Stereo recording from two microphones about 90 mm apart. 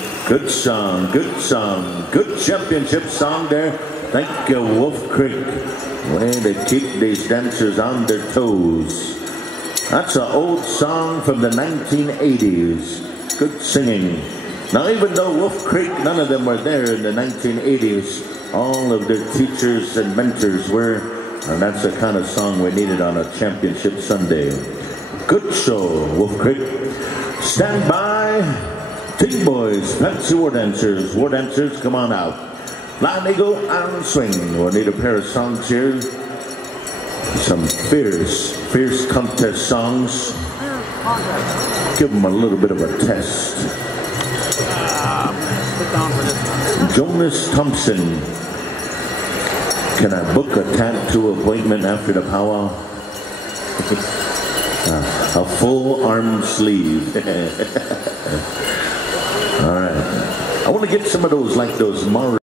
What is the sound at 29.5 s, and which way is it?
A man's voice, 50° left (ahead or behind).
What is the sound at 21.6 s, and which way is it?
A man's voice, 40° left (ahead or behind).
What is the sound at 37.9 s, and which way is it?
A man's voice, 40° left (ahead or behind).